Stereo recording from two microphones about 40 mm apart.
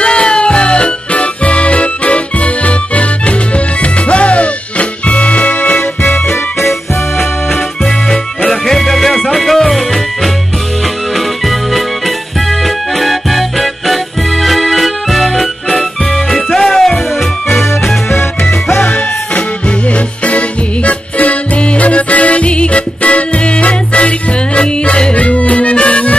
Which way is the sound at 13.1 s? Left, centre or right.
Centre.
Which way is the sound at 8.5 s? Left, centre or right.
Centre.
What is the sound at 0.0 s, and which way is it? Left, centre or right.
Music, left.